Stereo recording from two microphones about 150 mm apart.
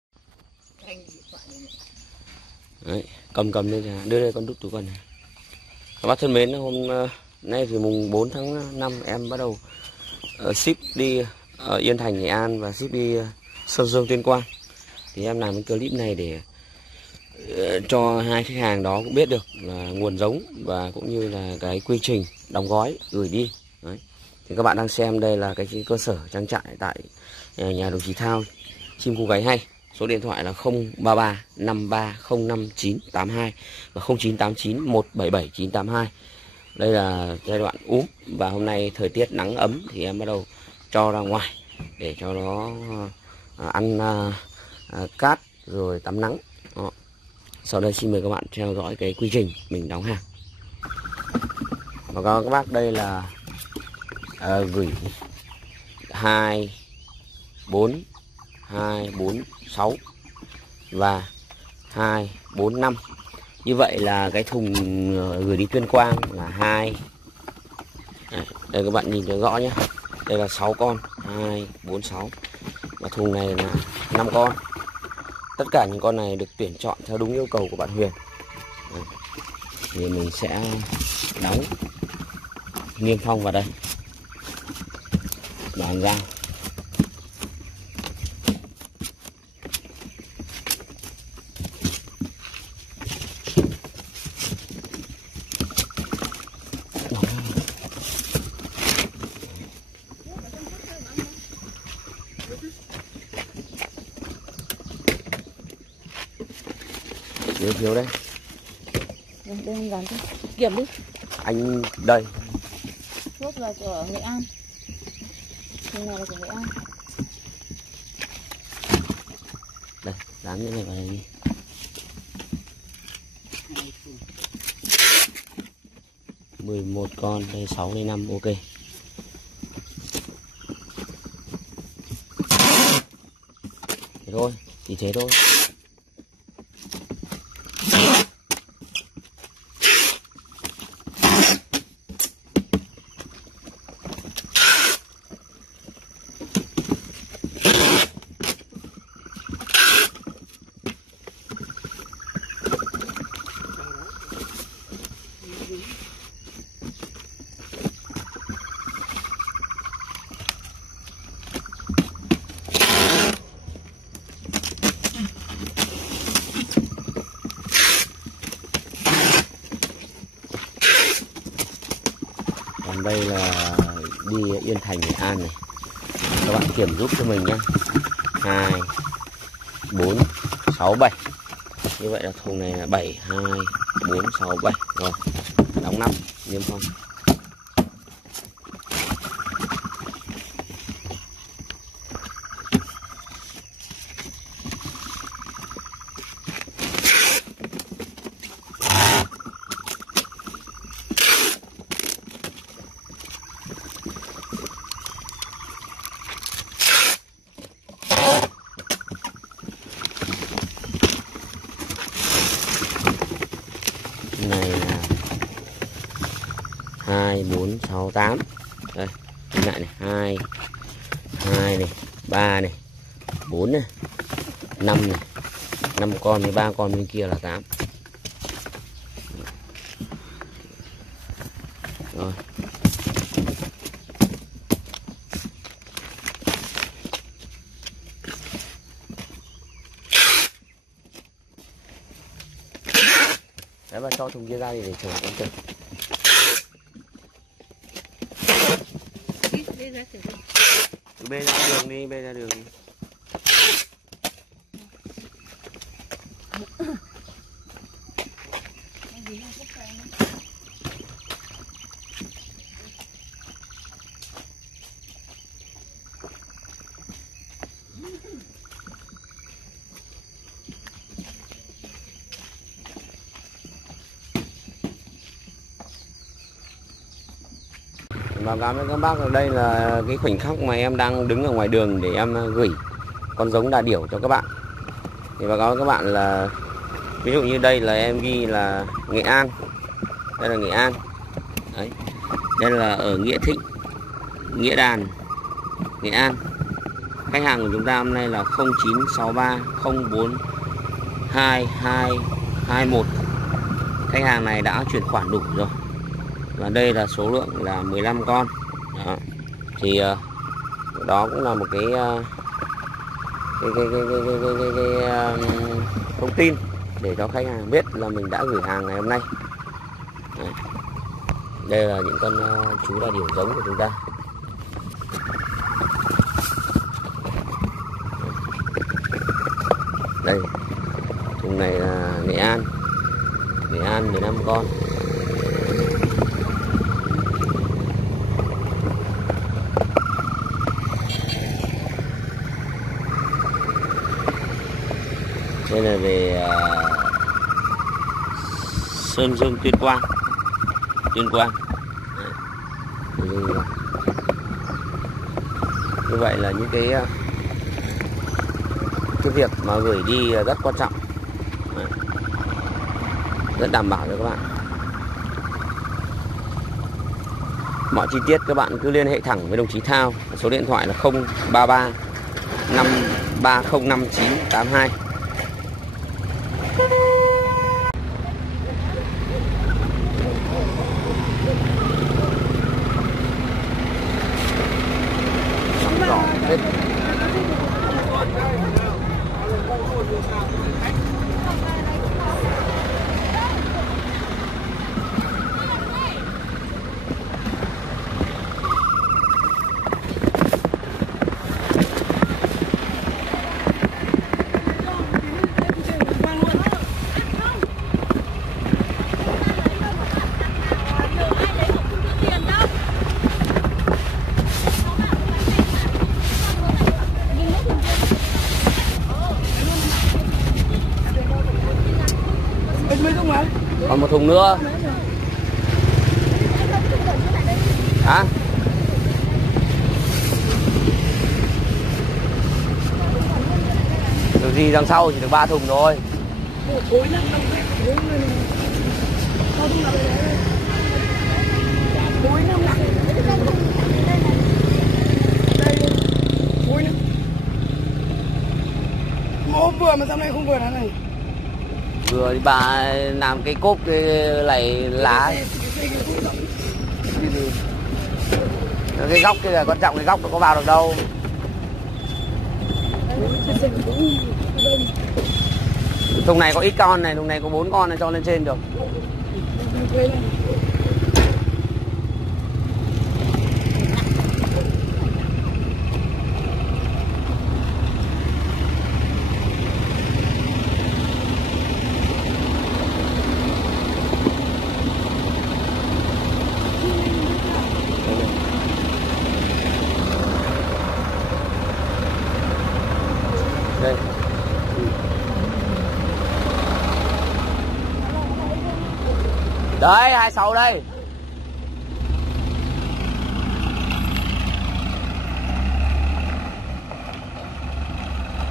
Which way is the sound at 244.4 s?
20° left (ahead or behind).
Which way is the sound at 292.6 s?
Centre (ahead or behind).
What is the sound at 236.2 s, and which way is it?
Crumpling, 5° left (ahead or behind).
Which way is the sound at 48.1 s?
10° left (ahead or behind).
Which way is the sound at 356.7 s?
20° left (ahead or behind).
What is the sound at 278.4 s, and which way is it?
Fowl, 15° left (ahead or behind).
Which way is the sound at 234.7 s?
30° left (ahead or behind).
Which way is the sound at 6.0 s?
Centre (ahead or behind).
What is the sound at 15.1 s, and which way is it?
Speech, centre (ahead or behind).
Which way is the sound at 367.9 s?
Centre (ahead or behind).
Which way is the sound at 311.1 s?
Centre (ahead or behind).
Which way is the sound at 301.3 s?
Centre (ahead or behind).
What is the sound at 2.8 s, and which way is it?
Speech, 5° left (ahead or behind).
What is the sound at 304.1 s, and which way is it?
Speech, centre (ahead or behind).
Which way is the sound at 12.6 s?
20° left (ahead or behind).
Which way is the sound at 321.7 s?
Centre (ahead or behind).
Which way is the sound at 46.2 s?
15° left (ahead or behind).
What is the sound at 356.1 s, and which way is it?
Speech, 5° left (ahead or behind).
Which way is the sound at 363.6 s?
5° left (ahead or behind).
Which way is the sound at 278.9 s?
5° left (ahead or behind).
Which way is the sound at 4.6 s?
Centre (ahead or behind).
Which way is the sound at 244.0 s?
10° left (ahead or behind).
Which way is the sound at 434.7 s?
5° left (ahead or behind).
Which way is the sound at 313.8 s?
20° left (ahead or behind).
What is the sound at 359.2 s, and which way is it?
Speech, 20° left (ahead or behind).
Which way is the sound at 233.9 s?
10° left (ahead or behind).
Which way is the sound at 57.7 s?
Centre (ahead or behind).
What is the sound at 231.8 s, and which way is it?
Wild animals, 5° right (ahead or behind).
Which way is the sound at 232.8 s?
5° left (ahead or behind).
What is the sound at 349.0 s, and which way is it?
Speech, centre (ahead or behind).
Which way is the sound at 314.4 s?
5° left (ahead or behind).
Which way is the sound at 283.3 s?
15° left (ahead or behind).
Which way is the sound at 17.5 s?
5° right (ahead or behind).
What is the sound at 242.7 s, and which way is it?
Cough, 5° left (ahead or behind).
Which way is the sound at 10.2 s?
10° left (ahead or behind).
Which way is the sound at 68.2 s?
5° left (ahead or behind).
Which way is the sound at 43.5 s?
15° left (ahead or behind).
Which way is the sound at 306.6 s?
Centre (ahead or behind).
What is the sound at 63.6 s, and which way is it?
Speech, 20° left (ahead or behind).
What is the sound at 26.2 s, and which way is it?
Speech, centre (ahead or behind).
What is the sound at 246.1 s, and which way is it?
Sneeze, 20° left (ahead or behind).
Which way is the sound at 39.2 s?
5° left (ahead or behind).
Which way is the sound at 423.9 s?
10° right (ahead or behind).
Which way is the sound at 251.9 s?
10° left (ahead or behind).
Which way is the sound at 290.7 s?
5° left (ahead or behind).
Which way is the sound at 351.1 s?
Centre (ahead or behind).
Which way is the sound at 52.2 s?
5° left (ahead or behind).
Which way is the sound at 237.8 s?
5° left (ahead or behind).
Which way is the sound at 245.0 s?
Centre (ahead or behind).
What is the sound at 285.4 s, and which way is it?
Fowl, 5° left (ahead or behind).